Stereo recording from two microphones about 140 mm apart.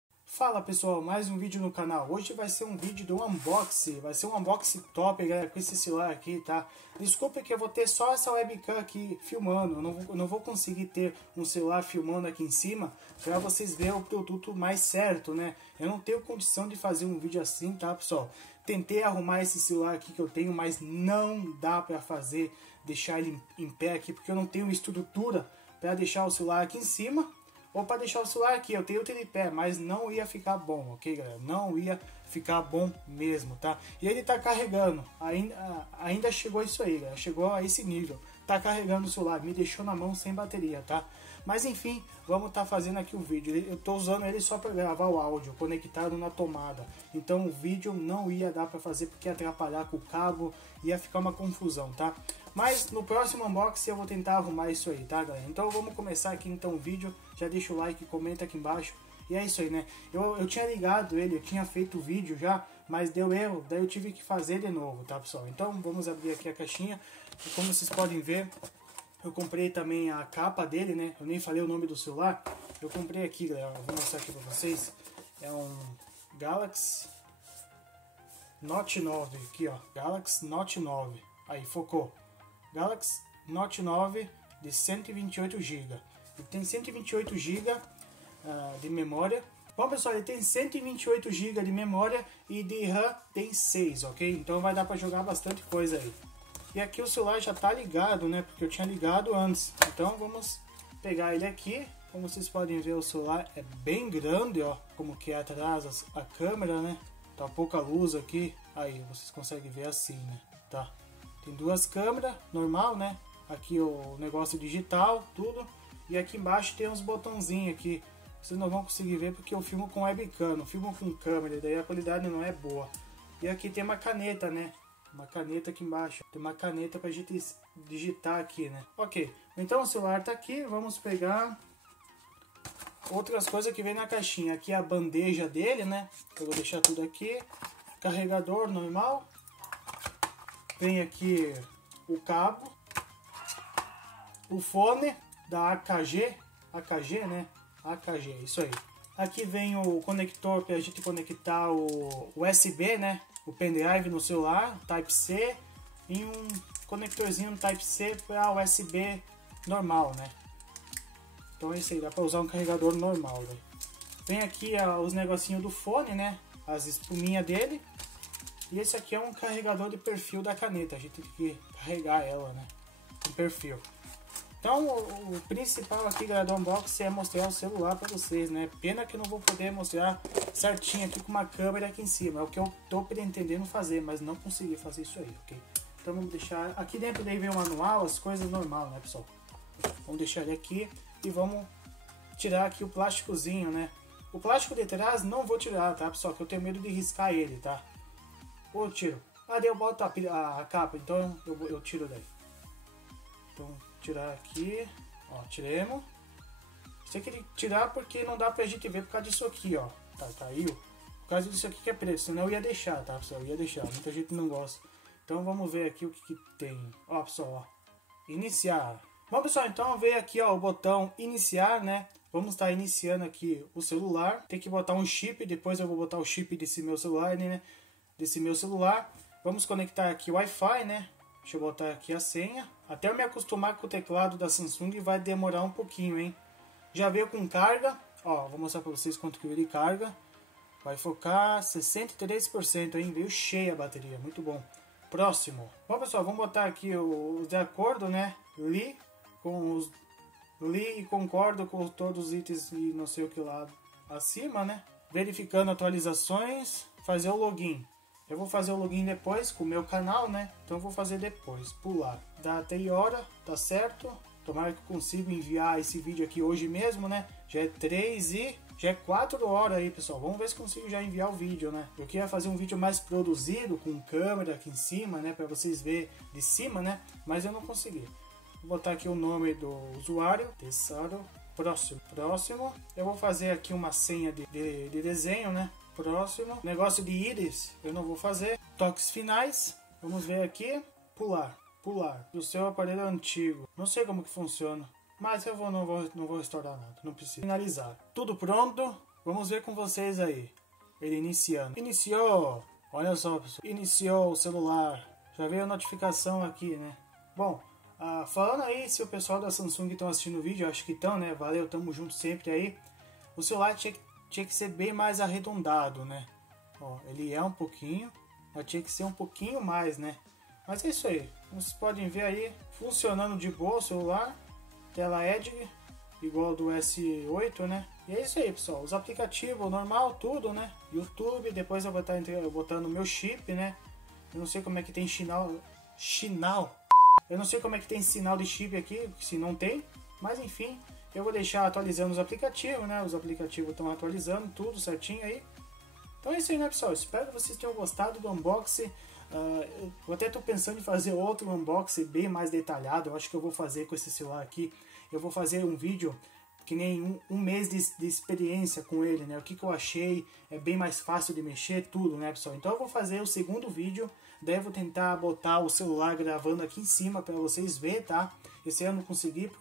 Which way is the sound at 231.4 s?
55° left (ahead or behind).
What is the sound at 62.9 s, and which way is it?
Speech, 60° left (ahead or behind).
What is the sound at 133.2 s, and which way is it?
Speech, 50° left (ahead or behind).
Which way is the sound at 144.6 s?
55° left (ahead or behind).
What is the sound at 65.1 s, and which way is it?
Speech, 60° left (ahead or behind).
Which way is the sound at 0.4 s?
50° left (ahead or behind).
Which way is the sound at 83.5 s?
50° left (ahead or behind).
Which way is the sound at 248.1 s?
60° left (ahead or behind).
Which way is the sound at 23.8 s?
55° left (ahead or behind).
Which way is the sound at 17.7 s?
50° left (ahead or behind).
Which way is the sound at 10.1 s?
50° left (ahead or behind).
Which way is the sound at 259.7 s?
50° left (ahead or behind).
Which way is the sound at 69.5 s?
50° left (ahead or behind).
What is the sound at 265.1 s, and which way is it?
A man's voice, 50° left (ahead or behind).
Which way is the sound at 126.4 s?
45° left (ahead or behind).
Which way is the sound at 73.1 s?
55° left (ahead or behind).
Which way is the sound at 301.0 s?
50° left (ahead or behind).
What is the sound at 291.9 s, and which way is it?
Speech, 55° left (ahead or behind).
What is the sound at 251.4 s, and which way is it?
Speech, 55° left (ahead or behind).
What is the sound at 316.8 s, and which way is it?
Speech, 30° left (ahead or behind).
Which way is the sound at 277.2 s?
55° left (ahead or behind).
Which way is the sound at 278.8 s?
60° left (ahead or behind).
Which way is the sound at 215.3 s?
50° left (ahead or behind).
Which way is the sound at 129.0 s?
60° left (ahead or behind).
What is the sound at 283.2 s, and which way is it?
Speech, 55° left (ahead or behind).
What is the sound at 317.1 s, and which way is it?
Speech, 45° left (ahead or behind).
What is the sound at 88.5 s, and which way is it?
Speech, 55° left (ahead or behind).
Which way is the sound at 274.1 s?
55° left (ahead or behind).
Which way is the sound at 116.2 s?
55° left (ahead or behind).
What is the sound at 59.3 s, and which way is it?
Speech, 50° left (ahead or behind).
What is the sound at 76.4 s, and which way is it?
Speech, 55° left (ahead or behind).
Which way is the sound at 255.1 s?
50° left (ahead or behind).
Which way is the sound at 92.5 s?
55° left (ahead or behind).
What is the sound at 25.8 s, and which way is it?
Speech, 50° left (ahead or behind).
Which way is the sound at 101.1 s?
60° left (ahead or behind).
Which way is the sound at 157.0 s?
50° left (ahead or behind).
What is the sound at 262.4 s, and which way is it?
A man's voice, 55° left (ahead or behind).